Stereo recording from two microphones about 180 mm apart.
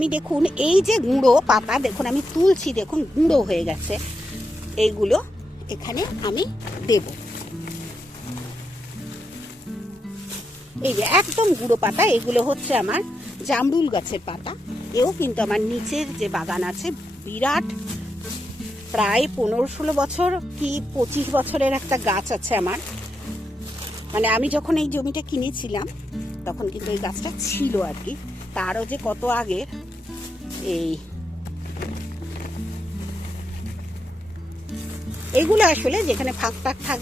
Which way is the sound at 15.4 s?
Centre (ahead or behind).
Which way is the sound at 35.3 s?
10° right (ahead or behind).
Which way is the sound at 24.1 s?
10° right (ahead or behind).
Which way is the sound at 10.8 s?
10° right (ahead or behind).